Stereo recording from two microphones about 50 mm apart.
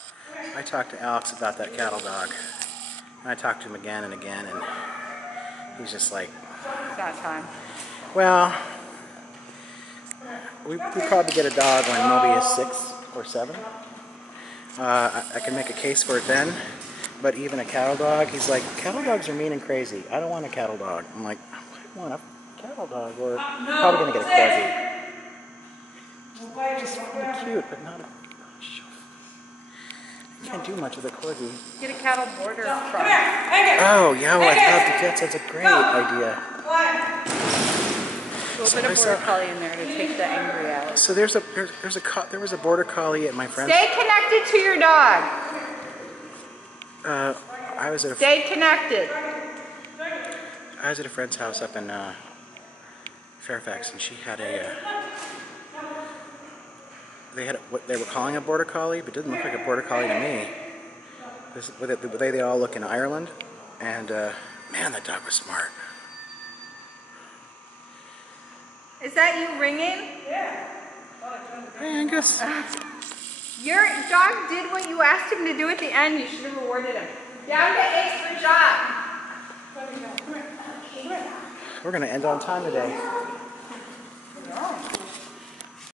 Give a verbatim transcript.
I talked to Alex about that cattle dog. And I talked to him again and again, and he's just like... It's not time. Well, we we probably get a dog when Moby is six or seven. Uh, I, I can make a case for it then. But even a cattle dog, he's like, cattle dogs are mean and crazy. I don't want a cattle dog. I'm like, I want a cattle dog. We're probably going to get a corgi. Just really cute, but not a... You can't do much with a corgi. Get a cattle border cross. Oh, yeah, well, I thought that sounds a great idea. We'll so put a border collie in there to take the angry out. So there's a there's, there's a there was a border collie at my friend's. Stay connected to your dog. Uh, I was at a. Stay connected. I was at a friend's house up in uh, Fairfax, and she had a. Uh, They had a, what they were calling a border collie, but it didn't look like a border collie to me. This, the way they all look in Ireland, and uh, man, that dog was smart. Is that you ringing? Yeah. Hey, Angus. Uh, your dog did what you asked him to do at the end. You should have rewarded him. Down to eight, good job. We're gonna end on time today.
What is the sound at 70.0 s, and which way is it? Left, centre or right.
A woman's voice, centre.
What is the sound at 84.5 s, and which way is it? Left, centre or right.
Clip-clop, left.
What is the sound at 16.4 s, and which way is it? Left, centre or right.
Speech, centre.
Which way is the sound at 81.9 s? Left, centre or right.
Left.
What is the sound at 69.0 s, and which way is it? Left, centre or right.
A woman's voice, centre.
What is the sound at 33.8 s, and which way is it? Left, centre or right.
Speech, left.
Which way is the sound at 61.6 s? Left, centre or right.
Left.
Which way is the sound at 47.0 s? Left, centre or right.
Left.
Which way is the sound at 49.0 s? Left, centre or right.
Centre.